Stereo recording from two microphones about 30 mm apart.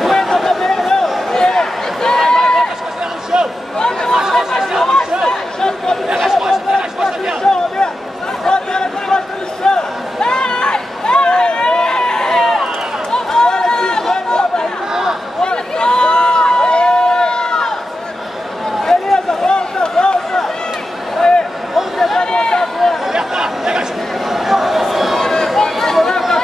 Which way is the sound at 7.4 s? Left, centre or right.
Left.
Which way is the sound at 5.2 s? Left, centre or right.
Centre.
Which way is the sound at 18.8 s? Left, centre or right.
Centre.